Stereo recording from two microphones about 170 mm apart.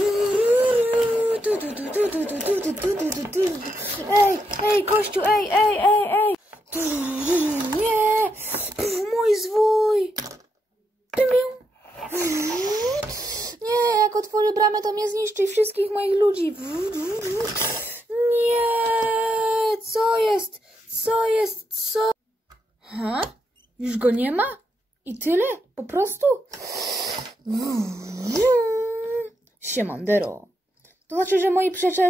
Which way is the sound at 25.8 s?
15° right (ahead or behind).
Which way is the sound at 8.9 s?
Centre (ahead or behind).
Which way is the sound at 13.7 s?
20° right (ahead or behind).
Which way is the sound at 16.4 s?
15° left (ahead or behind).